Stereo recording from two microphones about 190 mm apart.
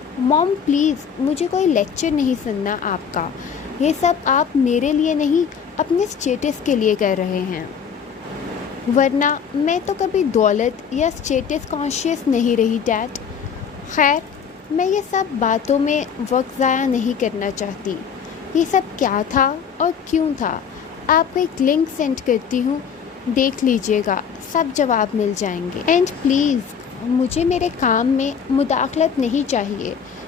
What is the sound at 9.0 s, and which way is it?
A woman's voice, 40° left (ahead or behind).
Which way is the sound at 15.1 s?
40° left (ahead or behind).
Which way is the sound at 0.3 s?
40° left (ahead or behind).